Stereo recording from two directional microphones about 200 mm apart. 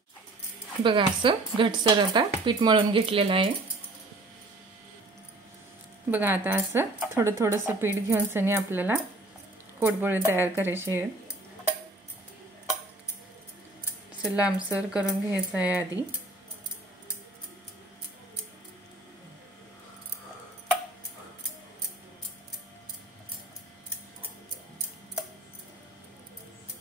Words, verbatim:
बघा असं घटसर आता पीठ मळून घेतलेलं आहे। बघा आता असं थोडं थोडंसं पीठ घेऊन सनी आपल्याला कोडबोळे तयार करायचे आहेत। असं लांबसर करून घ्यायचं आहे आधी।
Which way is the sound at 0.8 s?
25° right (ahead or behind).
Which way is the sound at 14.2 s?
5° right (ahead or behind).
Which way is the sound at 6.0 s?
10° right (ahead or behind).